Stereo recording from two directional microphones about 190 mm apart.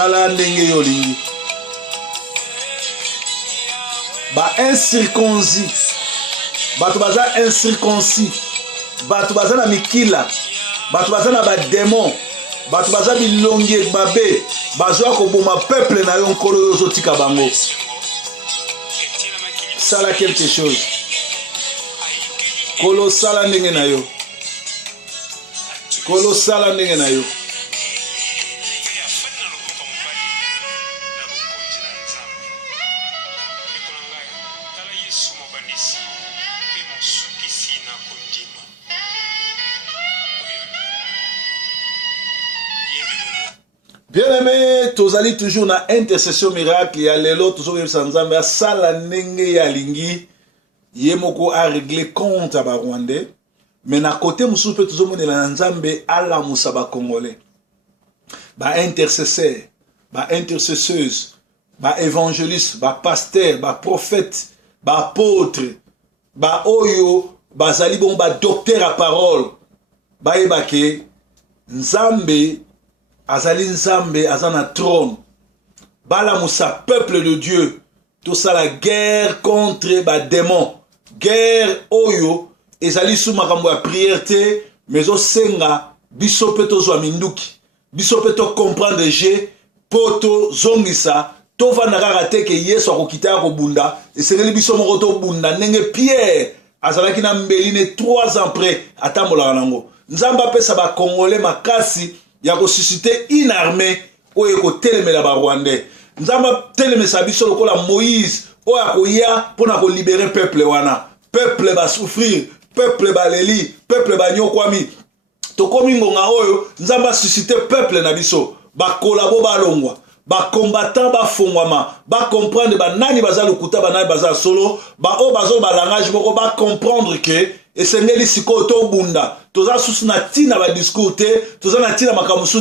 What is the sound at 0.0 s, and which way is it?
Speech, 25° right (ahead or behind).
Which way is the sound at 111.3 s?
30° right (ahead or behind).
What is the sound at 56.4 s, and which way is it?
Speech, 50° right (ahead or behind).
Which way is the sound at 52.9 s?
35° right (ahead or behind).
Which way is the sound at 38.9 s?
40° right (ahead or behind).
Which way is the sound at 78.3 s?
35° right (ahead or behind).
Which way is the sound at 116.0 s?
30° right (ahead or behind).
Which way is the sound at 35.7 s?
40° right (ahead or behind).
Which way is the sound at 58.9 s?
30° right (ahead or behind).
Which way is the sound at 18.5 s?
30° right (ahead or behind).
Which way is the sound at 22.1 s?
25° right (ahead or behind).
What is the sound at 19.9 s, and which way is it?
Speech, 35° right (ahead or behind).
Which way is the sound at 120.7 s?
35° right (ahead or behind).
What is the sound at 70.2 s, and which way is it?
A man's voice, 35° right (ahead or behind).